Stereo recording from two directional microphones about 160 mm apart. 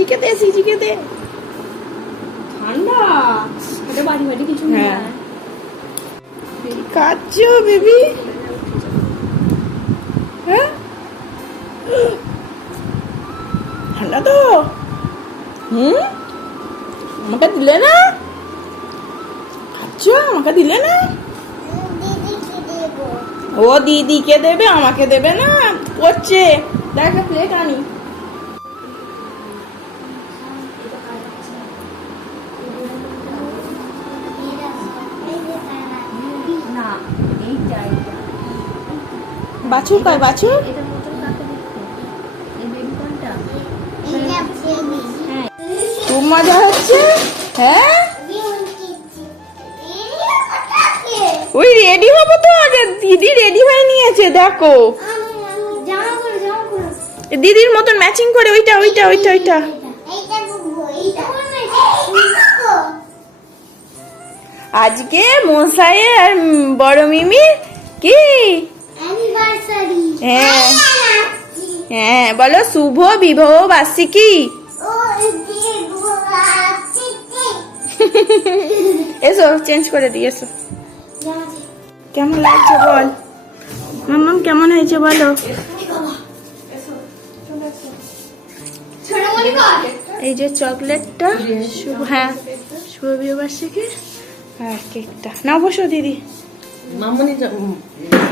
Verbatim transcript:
শিখে দে শিখে দে ঠান্ডা এটা বাড়ি বাড়ি কিছু না কাচ্চো বেবি হ্যাঁ ঠান্ডা তো হুম আমাকে দিলে না কাচ্চো আমাকে দিলে না ও দিদিকে দেবে আমাকে দেবে না করছে দেখ প্লেট আনি বাছুর কয় বাছুর খুব মজা হচ্ছে হ্যাঁ ওই রেডি হবো তো আগে দিদি রেডি হয়ে নিয়েছে দেখো দিদির মতন ম্যাচিং করে ওইটা ওইটা ওইটা ওইটা আজকে মশাইয়ের আর বড় মিমি কি হ্যাঁ হ্যাঁ বলো শুভ বিবাহ বার্ষিকী এসো চেঞ্জ করে দিই এসো কেমন লাগছে বল মাম্মাম কেমন হয়েছে বলো এই যে চকলেটটা শুভ হ্যাঁ শুভ বিবাহ বার্ষিকী আর কেকটা না বসো দিদি মামনি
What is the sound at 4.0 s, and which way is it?
A woman's voice, 35° left (ahead or behind).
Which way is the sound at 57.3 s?
10° left (ahead or behind).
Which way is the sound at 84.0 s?
10° left (ahead or behind).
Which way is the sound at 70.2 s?
5° left (ahead or behind).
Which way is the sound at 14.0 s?
40° left (ahead or behind).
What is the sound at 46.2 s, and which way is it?
Speech, 20° left (ahead or behind).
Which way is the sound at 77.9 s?
15° left (ahead or behind).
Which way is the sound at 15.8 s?
35° left (ahead or behind).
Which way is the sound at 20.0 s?
30° left (ahead or behind).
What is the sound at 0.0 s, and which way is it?
Speech, 30° left (ahead or behind).